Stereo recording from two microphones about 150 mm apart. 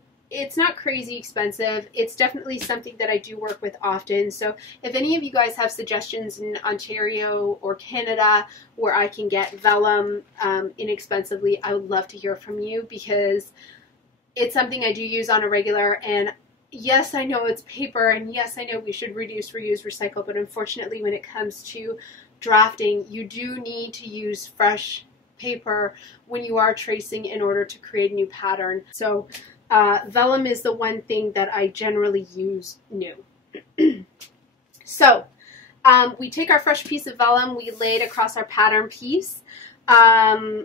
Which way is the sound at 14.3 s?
20° left (ahead or behind).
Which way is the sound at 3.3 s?
20° left (ahead or behind).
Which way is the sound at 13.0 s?
25° left (ahead or behind).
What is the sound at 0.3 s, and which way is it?
A woman's voice, 15° left (ahead or behind).